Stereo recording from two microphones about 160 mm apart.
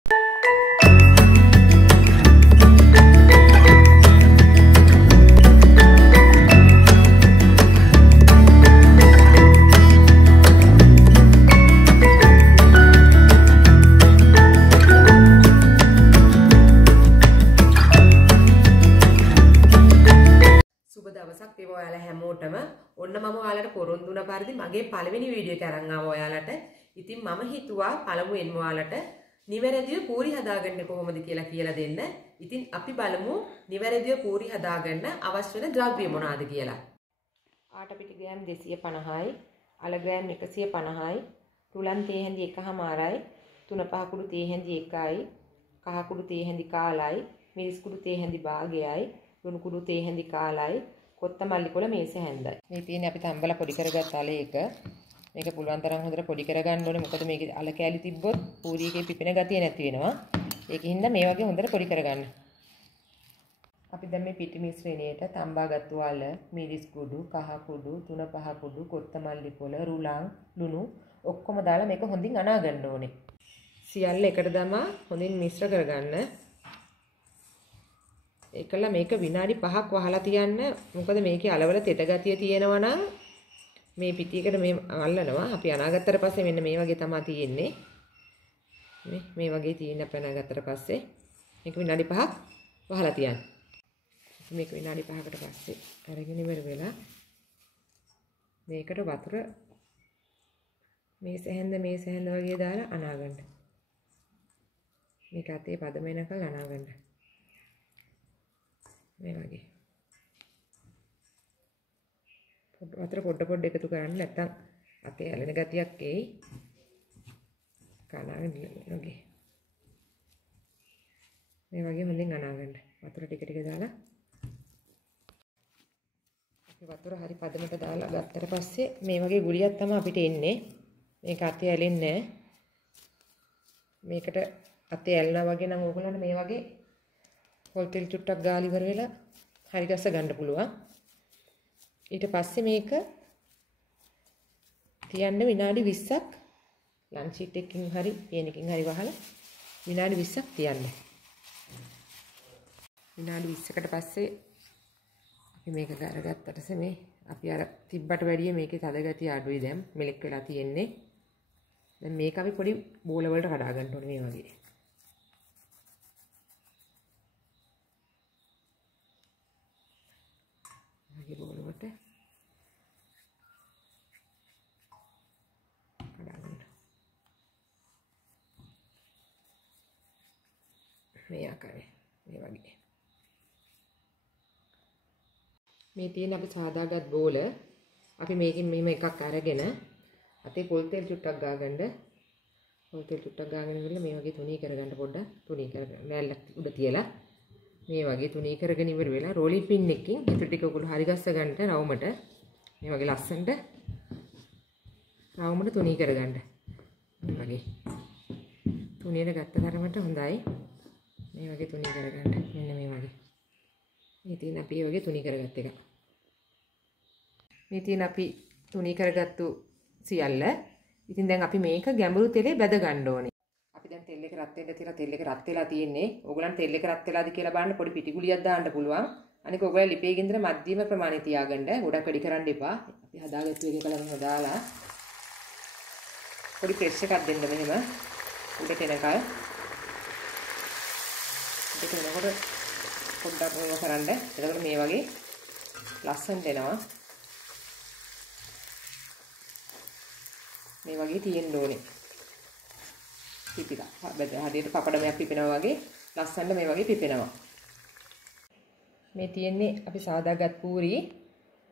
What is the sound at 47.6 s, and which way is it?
Speech, 35° left (ahead or behind).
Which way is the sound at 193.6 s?
35° left (ahead or behind).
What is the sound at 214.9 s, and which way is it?
A woman's voice, 70° left (ahead or behind).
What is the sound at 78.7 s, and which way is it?
A woman's voice, 80° left.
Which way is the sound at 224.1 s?
40° right (ahead or behind).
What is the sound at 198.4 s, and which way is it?
Speech, 90° left.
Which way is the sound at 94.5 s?
45° left (ahead or behind).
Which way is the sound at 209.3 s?
50° left (ahead or behind).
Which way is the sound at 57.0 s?
25° left (ahead or behind).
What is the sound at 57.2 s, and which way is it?
Speech, 45° left (ahead or behind).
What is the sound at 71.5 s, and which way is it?
Speech, 50° left (ahead or behind).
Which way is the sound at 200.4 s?
50° left (ahead or behind).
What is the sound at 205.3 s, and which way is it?
A woman's voice, 65° left (ahead or behind).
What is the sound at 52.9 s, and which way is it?
Speech, 50° left (ahead or behind).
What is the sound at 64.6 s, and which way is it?
A woman's voice, 80° left.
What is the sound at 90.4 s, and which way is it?
Speech, 75° left (ahead or behind).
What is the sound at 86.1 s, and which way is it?
A woman's voice, 50° left (ahead or behind).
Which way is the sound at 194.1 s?
60° left (ahead or behind).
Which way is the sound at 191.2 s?
50° left (ahead or behind).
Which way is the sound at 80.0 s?
90° left.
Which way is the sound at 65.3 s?
65° left (ahead or behind).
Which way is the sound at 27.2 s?
5° left (ahead or behind).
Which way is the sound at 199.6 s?
90° left.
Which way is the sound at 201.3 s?
70° left (ahead or behind).